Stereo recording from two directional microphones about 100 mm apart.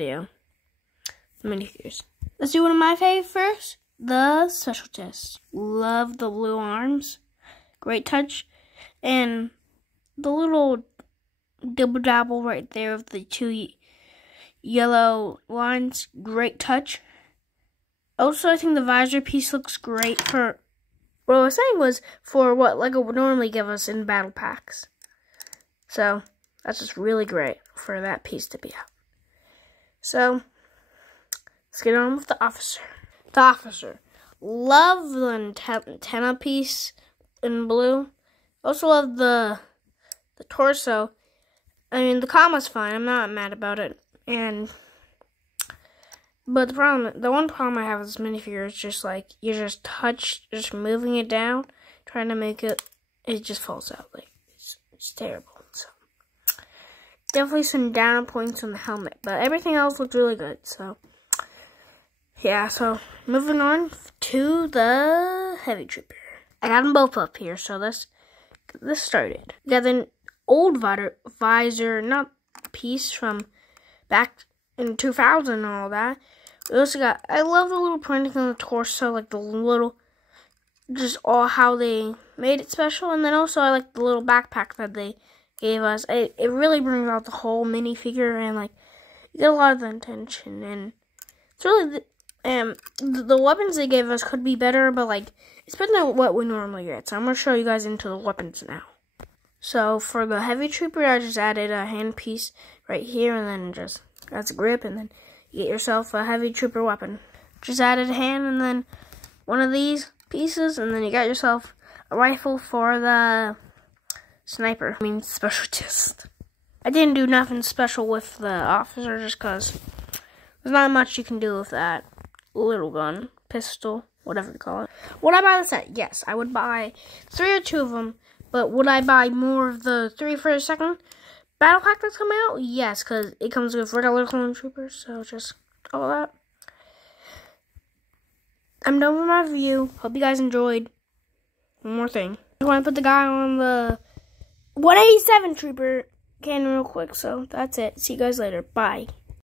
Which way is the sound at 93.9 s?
20° right (ahead or behind).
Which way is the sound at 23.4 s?
5° right (ahead or behind).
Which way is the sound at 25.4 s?
10° right (ahead or behind).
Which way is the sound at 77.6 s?
15° right (ahead or behind).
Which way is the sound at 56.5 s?
20° right (ahead or behind).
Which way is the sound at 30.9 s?
30° right (ahead or behind).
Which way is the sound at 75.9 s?
Centre (ahead or behind).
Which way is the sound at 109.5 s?
Centre (ahead or behind).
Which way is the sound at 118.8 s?
15° left (ahead or behind).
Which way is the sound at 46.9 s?
20° right (ahead or behind).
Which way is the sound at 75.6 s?
30° right (ahead or behind).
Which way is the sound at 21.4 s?
15° right (ahead or behind).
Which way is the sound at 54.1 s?
20° right (ahead or behind).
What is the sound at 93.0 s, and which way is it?
Speech, 5° left (ahead or behind).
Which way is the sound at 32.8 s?
10° right (ahead or behind).